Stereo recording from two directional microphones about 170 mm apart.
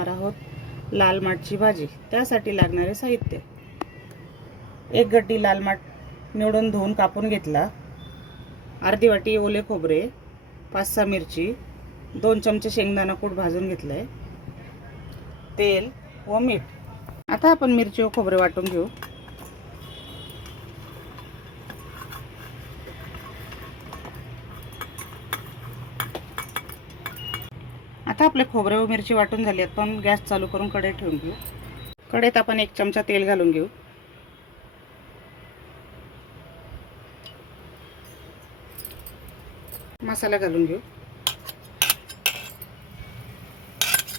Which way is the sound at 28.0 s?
35° left (ahead or behind).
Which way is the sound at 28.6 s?
35° left (ahead or behind).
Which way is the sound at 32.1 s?
45° left (ahead or behind).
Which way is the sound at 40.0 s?
60° left (ahead or behind).